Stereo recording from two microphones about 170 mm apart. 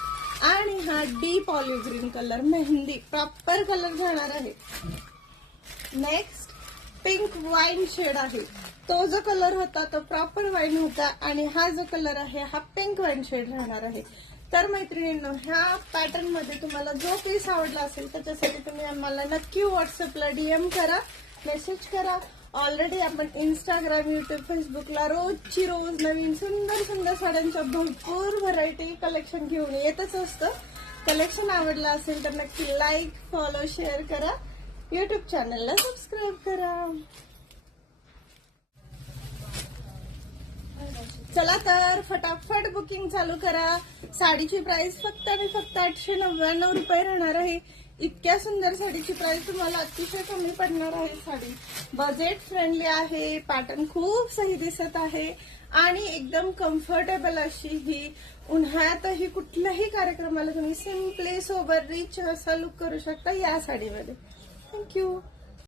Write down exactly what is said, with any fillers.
आणि हा deep olive green colour mehndi proper colour जाणार आहे. नेक्स्ट पिंक वाईन शेड आहे. तो जो कलर होता तो प्रॉपर वाईन होता आणि हा जो कलर आहे हा पिंक वाईन शेड राहणार आहे. तर मैत्रिणींनो, ह्या पॅटर्न मध्ये तुम्हाला जो पीस आवडला असेल त्याच्यासाठी तुम्ही आम्हाला नक्की व्हॉट्सअपला डीएम करा, मेसेज करा. ऑलरेडी आपण इंस्टाग्राम, युट्यूब, फेसबुकला रोजची रोज नवीन सुंदर सुंदर साड्यांच्या भरपूर व्हरायटी कलेक्शन घेऊन येतच असतं. कलेक्शन आवडलं असेल तर नक्की लाईक, फॉलो, शेअर करा. युट्यूब चॅनलला सबस्क्राईब करा. चला तर फटाफट बुकिंग चालू करा. साडीची प्राइस फक्त आणि फक्त आठशे नव्याण्णव रुपये राहणार आहे. इतक्या सुंदर साडीची प्राइस तुम्हाला अतिशय कमी पडणार आहे. साडी बजेट फ्रेंडली आहे, पॅटर्न खूप सही दिसत आहे आणि एकदम कम्फर्टेबल अशी ही उन्हाळ्यातही कुठल्याही कार्यक्रमाला तुम्ही सिम्पली सोबर रिच असा लुक करू शकता या साडीमध्ये. थँक्यू.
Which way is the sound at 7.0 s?
30° left (ahead or behind).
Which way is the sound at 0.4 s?
30° left (ahead or behind).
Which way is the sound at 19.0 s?
25° left (ahead or behind).